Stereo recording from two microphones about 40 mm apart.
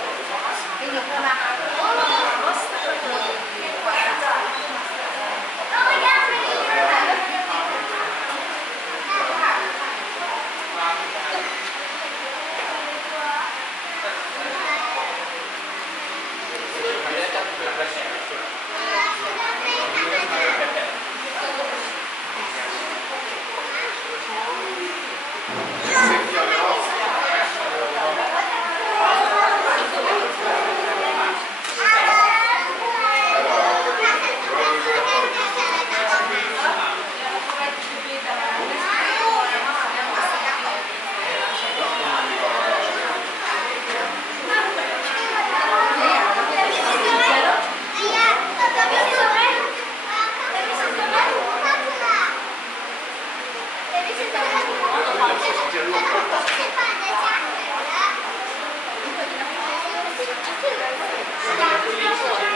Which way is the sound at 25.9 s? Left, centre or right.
Right.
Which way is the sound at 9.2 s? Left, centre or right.
Right.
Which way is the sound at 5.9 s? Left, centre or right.
Right.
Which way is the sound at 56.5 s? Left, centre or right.
Centre.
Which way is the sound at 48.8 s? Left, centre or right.
Centre.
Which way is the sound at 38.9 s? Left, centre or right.
Centre.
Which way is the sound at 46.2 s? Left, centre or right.
Centre.